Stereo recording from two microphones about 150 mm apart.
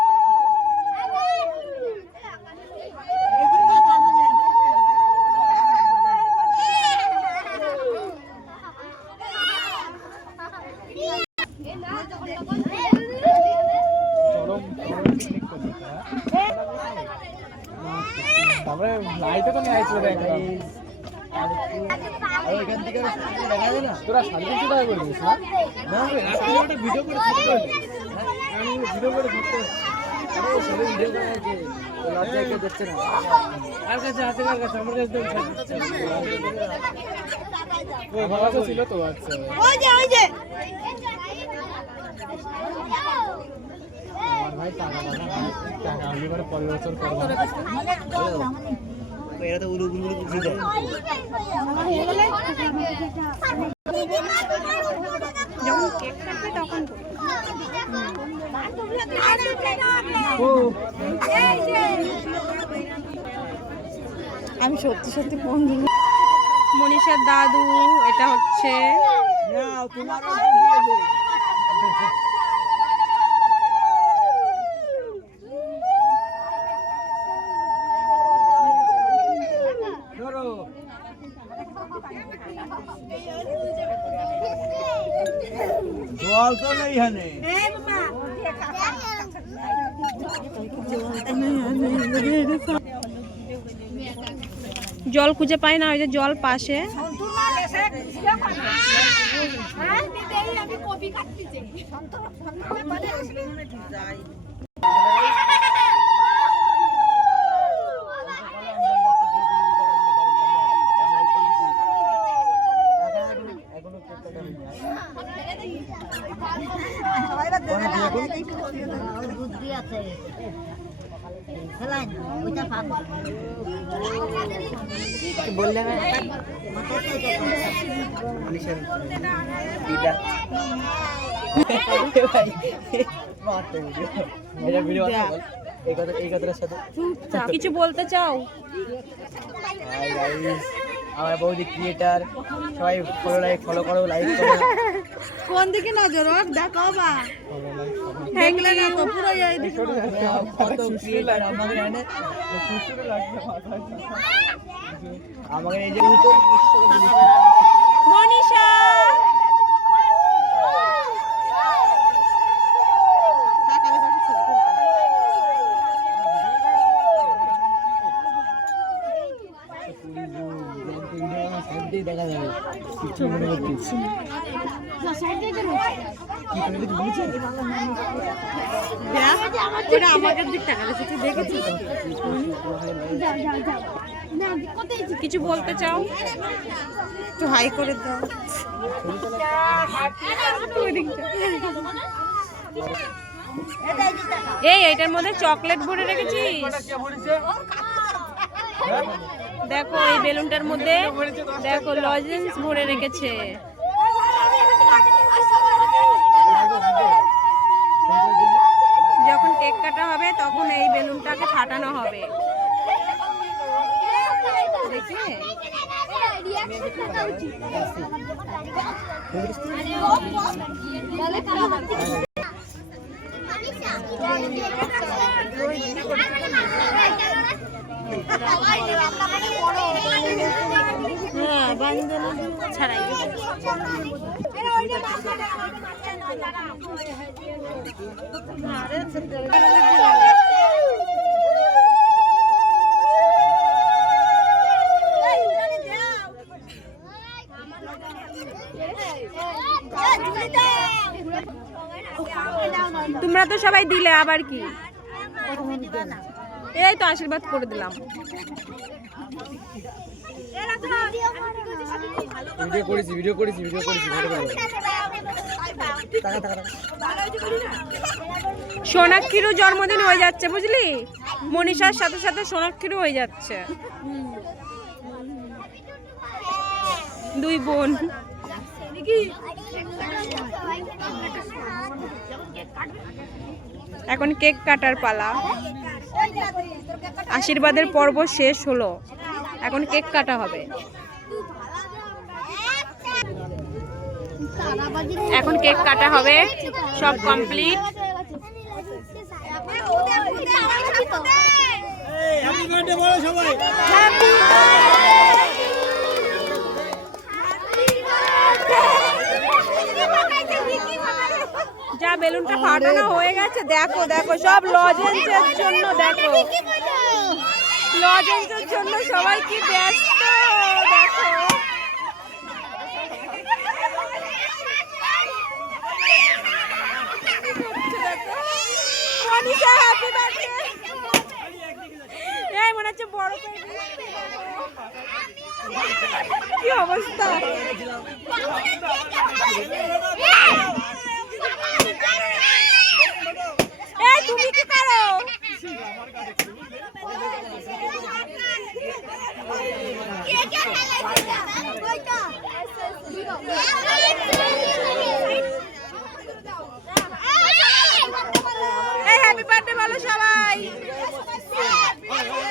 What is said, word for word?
লাইটে তো নিয়ে আসলে দেখ এখান থেকে দেখা যায় না তোরা সাড়ে তিনশো টাকা করে দিস না না একটা ভিডিও করে থাকতে আমি ভিডিও করে থাকতে আরে সবাই ভিডিও করে আছে লজ্জা কে দেখছে না আর কাছে আছে কার কাছে আমার কাছে তো ও ভালো ছিল তো আচ্ছা ওই যে ওই যে আমার ভাই টাকা না টাকা আমি এবারে পরের বছর করব তো এরা তো উড়ু উড়ু উড়ু যায় যখন কেক কাটবে তখন ও এই যে আমি সত্যি সত্যি ফোন দিই মনীষার দাদু এটা হচ্ছে নাও তোমারও দিয়ে দে জল তো নেই এখানে জল খুঁজে পাই না ওই যে জল পাশে बोलले ना কিছু বলতে চাও আমার বৌদি ক্রিয়েটার সবাই ফলো লাইক ফলো করো লাইক করো কোন দিকে নজর রাখ দেখো বা হ্যাংলে না তো পুরো এই দিকে কত ক্রিয়েটার আমাদের এনে খুশি লাগছে আমাদের এই যে তো মনীষা দেখা যাবে কিছু মনে হচ্ছে না সাইডে করো কি করে বলছিস ওটা আমাদের দিক তাকালে তুই দেখেছিস যাও যাও যাও না কিছু বলতে চাও একটু হাই করে দাও এই এটার মধ্যে চকলেট ভরে রেখেছিস। দেখো এই বেলুনটার মধ্যে দেখো লজেন্স ভরে রেখেছে। যখন কেক কাটা হবে তখন এই বেলুনটাকে ফাটানো হবে। ছাড়াই তোমরা তো সবাই দিলে আবার কি, এই তো আশীর্বাদ করে দিলাম। ভিডিও করেছি ভিডিও করেছি ভিডিও করেছি সোনাক্ষীরও জন্মদিন হয়ে যাচ্ছে বুঝলি, মনীষার সাথে সাথে সোনাক্ষীরও হয়ে যাচ্ছে। দুই বোন এখন কেক কাটার পালা। আশীর্বাদের পর্ব শেষ হলো, এখন কেক কাটা হবে। এখন কেক কাটা হবে, সব কমপ্লিট। হ্যাপি বার্থডে বলো সবাই। হ্যাপি যা বেলুনটা ফাটানো হয়ে গেছে, দেখো দেখো সব লজেন্সের জন্য, দেখো লজেন্সের জন্য সবাই কি ব্যস্ত। দেখো মনীষা হ্যাপি বার্থডে। এই মনে হচ্ছে বড় কি অবস্থা। এই তুমি কি করো? এই হ্যাপি বার্থডে বলো সবাই।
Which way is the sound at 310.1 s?
5° left (ahead or behind).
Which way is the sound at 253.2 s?
15° left (ahead or behind).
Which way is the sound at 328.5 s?
75° left (ahead or behind).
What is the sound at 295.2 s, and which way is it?
Speech, 5° left (ahead or behind).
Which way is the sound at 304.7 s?
50° left (ahead or behind).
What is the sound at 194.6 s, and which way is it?
A man's voice, centre (ahead or behind).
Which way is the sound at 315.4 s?
65° right (ahead or behind).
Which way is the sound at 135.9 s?
35° right (ahead or behind).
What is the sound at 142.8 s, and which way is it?
Speech, 15° left (ahead or behind).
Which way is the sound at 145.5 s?
35° left (ahead or behind).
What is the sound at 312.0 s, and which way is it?
Speech, centre (ahead or behind).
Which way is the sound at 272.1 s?
15° left (ahead or behind).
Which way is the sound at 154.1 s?
30° left (ahead or behind).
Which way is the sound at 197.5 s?
60° left (ahead or behind).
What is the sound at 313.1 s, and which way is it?
Speech, 10° left (ahead or behind).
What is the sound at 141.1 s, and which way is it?
Speech, 15° left (ahead or behind).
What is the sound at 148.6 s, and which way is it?
A man's voice, 90° left.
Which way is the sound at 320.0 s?
15° left (ahead or behind).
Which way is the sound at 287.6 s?
15° left (ahead or behind).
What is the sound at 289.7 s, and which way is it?
Speech, 10° right (ahead or behind).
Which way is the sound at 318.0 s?
5° right (ahead or behind).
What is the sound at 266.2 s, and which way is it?
Speech, 90° right.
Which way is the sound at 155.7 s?
55° right (ahead or behind).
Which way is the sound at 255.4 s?
20° left (ahead or behind).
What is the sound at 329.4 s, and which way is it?
Speech, 20° left (ahead or behind).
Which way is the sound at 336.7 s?
5° left (ahead or behind).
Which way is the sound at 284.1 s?
Centre (ahead or behind).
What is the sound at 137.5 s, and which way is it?
Speech, 15° right (ahead or behind).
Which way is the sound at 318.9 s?
15° left (ahead or behind).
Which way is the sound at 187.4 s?
55° left (ahead or behind).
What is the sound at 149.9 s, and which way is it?
Speech, 60° right (ahead or behind).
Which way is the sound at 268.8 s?
10° left (ahead or behind).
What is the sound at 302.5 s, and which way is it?
Speech, 45° left (ahead or behind).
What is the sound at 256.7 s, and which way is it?
Speech, 25° left (ahead or behind).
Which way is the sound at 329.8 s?
35° left (ahead or behind).